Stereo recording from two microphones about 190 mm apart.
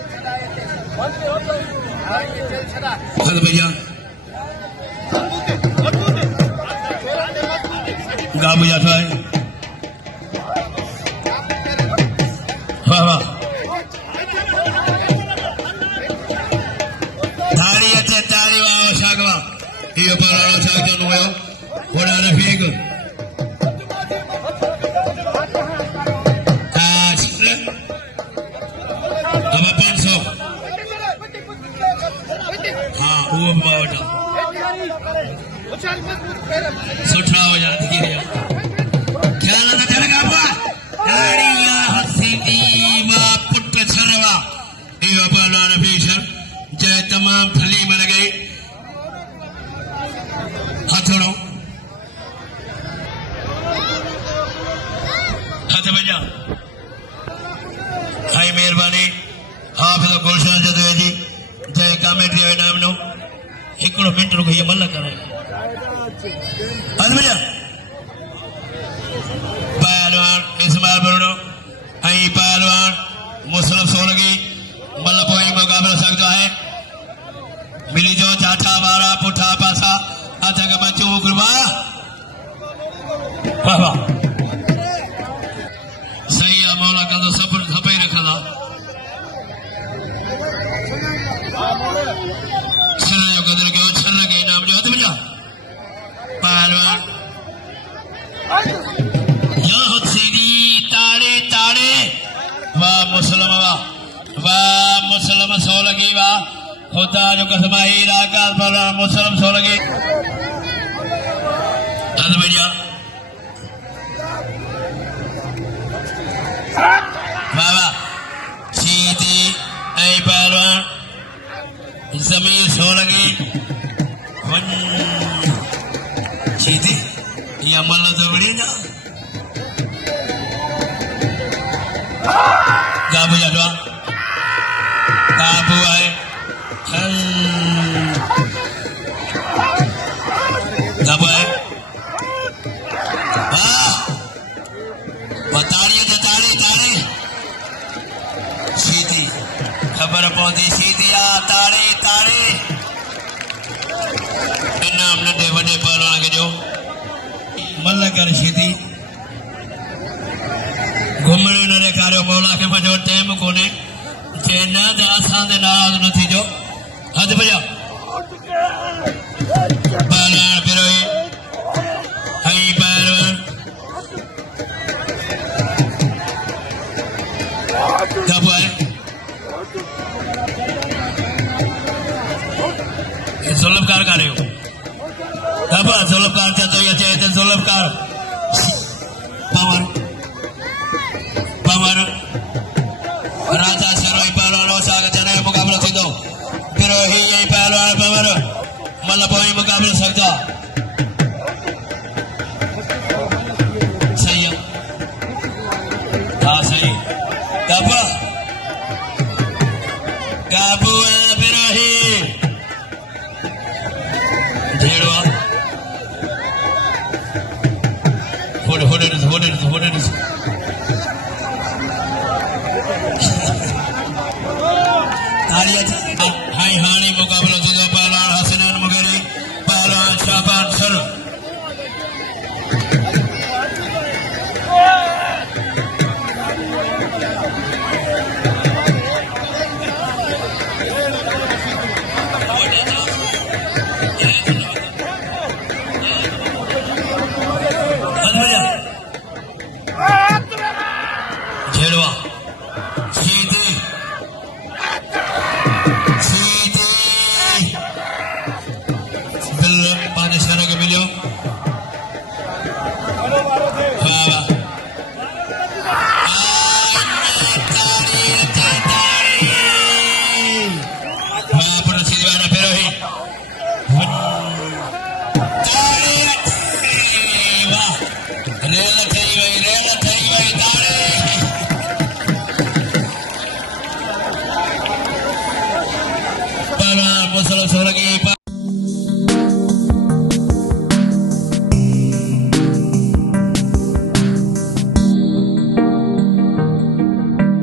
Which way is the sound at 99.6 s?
15° right (ahead or behind).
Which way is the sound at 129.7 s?
55° left (ahead or behind).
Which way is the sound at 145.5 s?
15° left (ahead or behind).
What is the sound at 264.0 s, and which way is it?
Music, 25° left (ahead or behind).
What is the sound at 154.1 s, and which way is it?
Run, 55° right (ahead or behind).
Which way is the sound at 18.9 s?
55° right (ahead or behind).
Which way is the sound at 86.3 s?
25° right (ahead or behind).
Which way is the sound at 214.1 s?
60° left (ahead or behind).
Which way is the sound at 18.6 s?
35° right (ahead or behind).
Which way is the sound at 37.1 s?
55° right (ahead or behind).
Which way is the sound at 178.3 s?
20° right (ahead or behind).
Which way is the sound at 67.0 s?
15° right (ahead or behind).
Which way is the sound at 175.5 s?
50° left (ahead or behind).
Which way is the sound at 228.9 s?
15° left (ahead or behind).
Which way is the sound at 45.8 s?
60° right (ahead or behind).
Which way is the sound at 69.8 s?
15° right (ahead or behind).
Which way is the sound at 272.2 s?
5° right (ahead or behind).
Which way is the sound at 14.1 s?
40° left (ahead or behind).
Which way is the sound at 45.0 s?
60° right (ahead or behind).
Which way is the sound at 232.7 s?
65° left (ahead or behind).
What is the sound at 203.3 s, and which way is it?
Music, 45° left (ahead or behind).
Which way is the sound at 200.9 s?
45° left (ahead or behind).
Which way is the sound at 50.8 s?
60° right (ahead or behind).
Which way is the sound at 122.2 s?
10° right (ahead or behind).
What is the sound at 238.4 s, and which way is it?
Music, 65° left (ahead or behind).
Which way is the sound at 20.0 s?
60° right (ahead or behind).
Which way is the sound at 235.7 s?
65° left (ahead or behind).